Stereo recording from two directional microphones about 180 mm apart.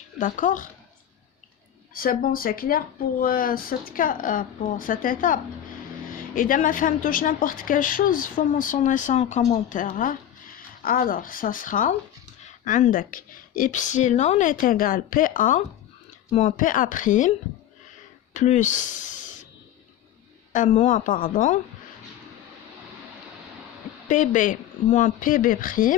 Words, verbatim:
D'accord? C'est bon, c'est clair pour euh, cette cas, euh, pour cette étape. Et dès ma femme touche n'importe quelle chose, il faut mentionner ça en commentaire. Hein? Alors, ça sera عندك epsilon est égal P A moins P A prime plus euh, moins pardon P B moins P B prime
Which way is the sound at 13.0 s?
50° left (ahead or behind).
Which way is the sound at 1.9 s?
50° left (ahead or behind).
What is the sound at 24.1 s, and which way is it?
A woman's voice, 45° left (ahead or behind).